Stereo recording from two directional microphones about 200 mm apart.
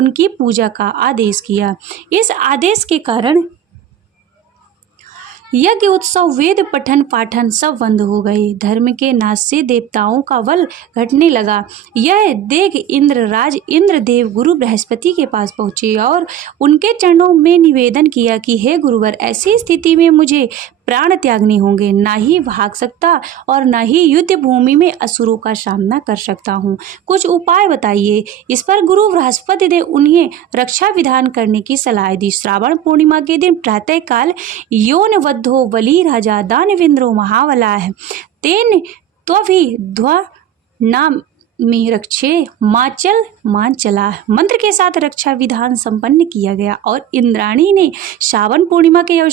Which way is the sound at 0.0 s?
45° right (ahead or behind).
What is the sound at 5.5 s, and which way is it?
Speech, 40° right (ahead or behind).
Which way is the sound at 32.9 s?
45° right (ahead or behind).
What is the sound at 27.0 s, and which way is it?
A woman's voice, 35° right (ahead or behind).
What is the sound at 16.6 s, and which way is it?
A woman's voice, 40° right (ahead or behind).